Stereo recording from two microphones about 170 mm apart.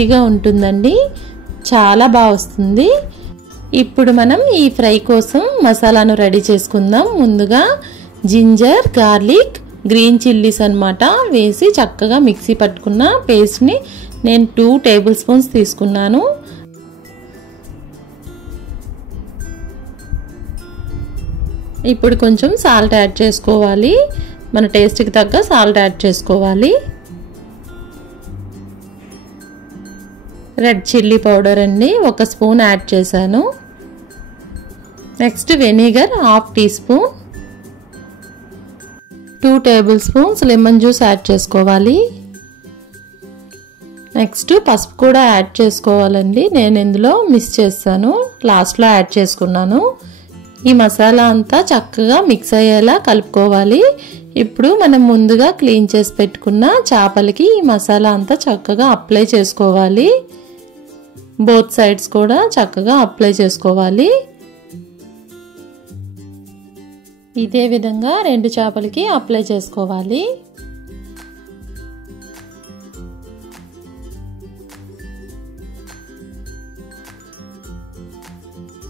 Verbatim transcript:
గా ఉంటుందండి, చాలా బాగా వస్తుంది। ఇప్పుడు మనం ఈ ఫ్రై కోసం మసాలాను రెడీ చేసుకుందాం। ముందుగా జింజర్, గార్లిక్, గ్రీన్ చిల్లీస్ అన్నమాట వేసి చక్కగా మిక్సీ పట్టుకున్న పేస్ట్ ని నేను టూ టేబుల్ స్పూన్స్ తీసుకున్నాను। ఇప్పుడు కొంచెం సాల్ట్ యాడ్ చేసుకోవాలి, మన టేస్ట్ కి తగ్గ సాల్ట్ యాడ్ చేసుకోవాలి। రెడ్ చిల్లీ పౌడర్ అండి ఒక స్పూన్ యాడ్ చేశాను। Next vinegar half tea spoon, two table spoons lemon juice add చేసుకోవాలి। నెక్స్ట్ పసుపు కూడా యాడ్ చేసుకోవాలండి, నేను ఇందులో మిస్ చేశాను, లాస్ట్లో యాడ్ చేసుకున్నాను। ఈ మసాలా అంతా చక్కగా మిక్స్ అయ్యేలా కలుపుకోవాలి। ఇప్పుడు మనం ముందుగా క్లీన్ చేసి పెట్టుకున్న చేపలకి ఈ మసాలా అంతా చక్కగా అప్లై చేసుకోవాలి, బోత్ సైడ్స్ కూడా చక్కగా అప్లై చేసుకోవాలి। ఇదే విధంగా రెండు చేపలకి అప్లై చేసుకోవాలి।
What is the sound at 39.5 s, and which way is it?
A woman's voice, 55° right (ahead or behind).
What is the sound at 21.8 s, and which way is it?
A woman's voice, 45° right (ahead or behind).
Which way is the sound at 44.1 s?
50° right (ahead or behind).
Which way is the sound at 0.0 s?
35° right (ahead or behind).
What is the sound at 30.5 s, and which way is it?
A woman's voice, 50° right (ahead or behind).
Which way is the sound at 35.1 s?
45° right (ahead or behind).